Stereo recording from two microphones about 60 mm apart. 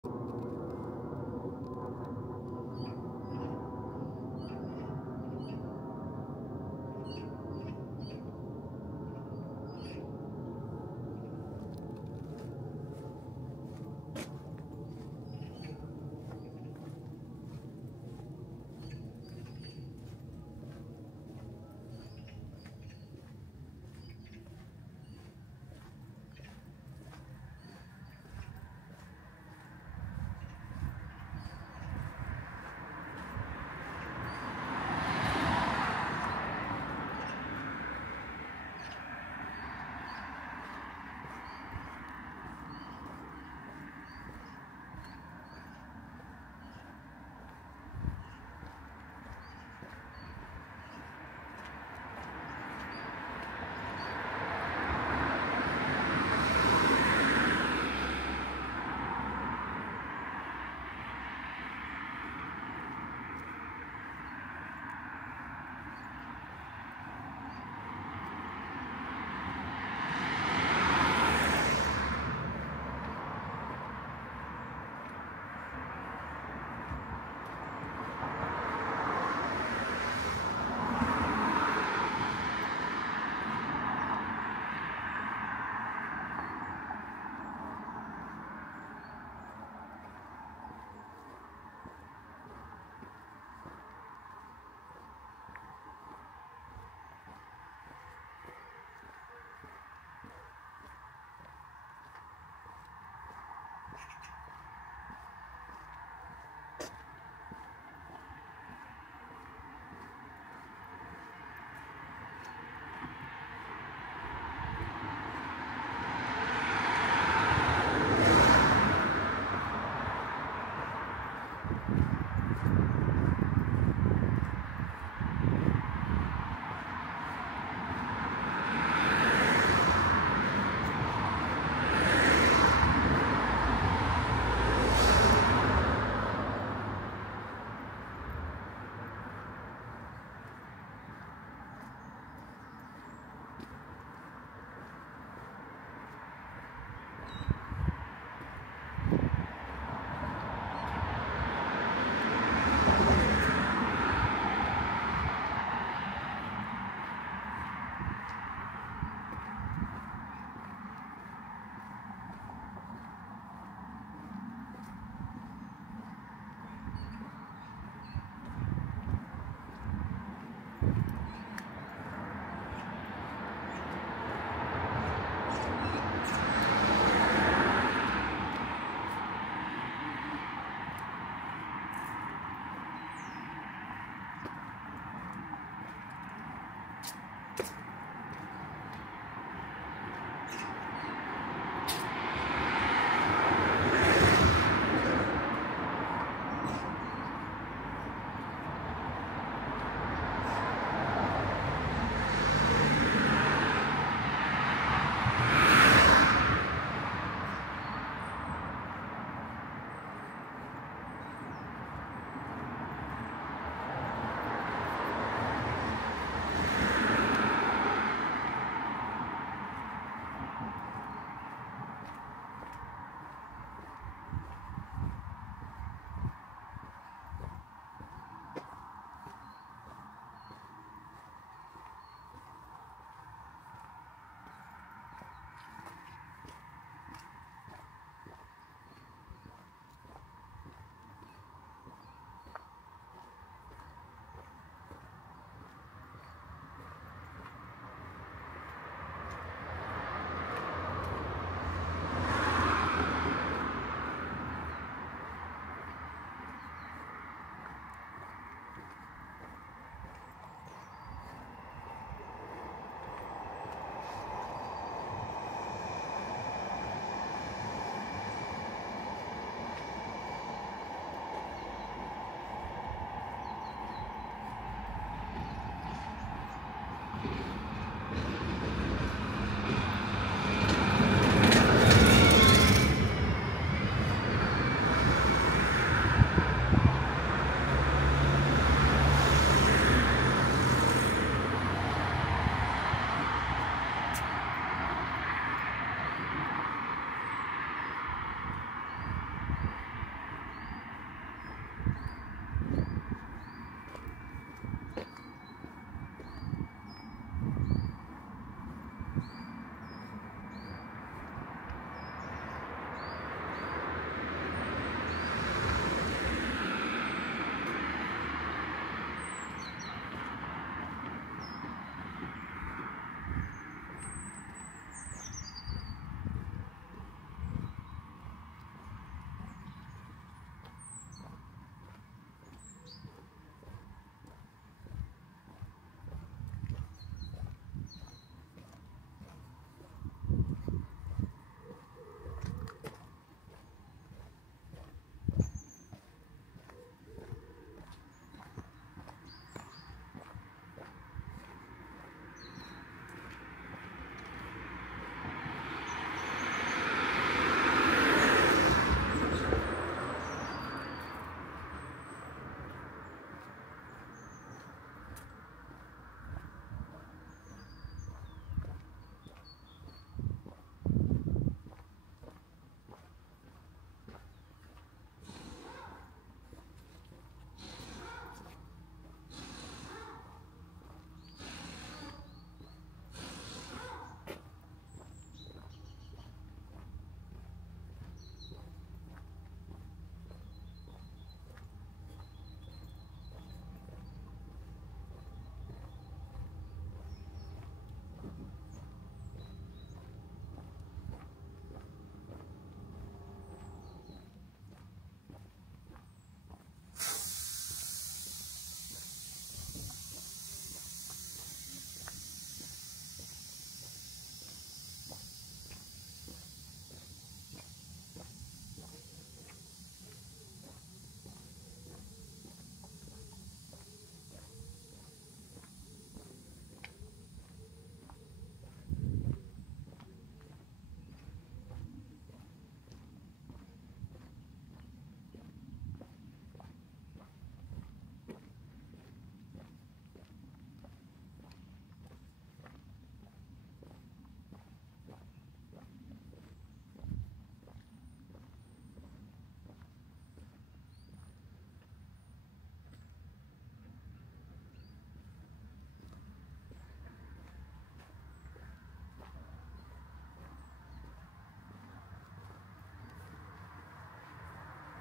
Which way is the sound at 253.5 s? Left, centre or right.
Right.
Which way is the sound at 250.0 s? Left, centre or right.
Right.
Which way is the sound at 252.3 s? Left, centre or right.
Right.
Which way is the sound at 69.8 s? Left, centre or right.
Centre.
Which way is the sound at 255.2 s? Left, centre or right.
Right.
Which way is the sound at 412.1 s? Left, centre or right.
Right.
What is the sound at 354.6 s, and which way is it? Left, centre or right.
Vehicle, centre.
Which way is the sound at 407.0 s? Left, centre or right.
Right.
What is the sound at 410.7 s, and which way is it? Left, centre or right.
Spray, right.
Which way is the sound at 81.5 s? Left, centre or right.
Right.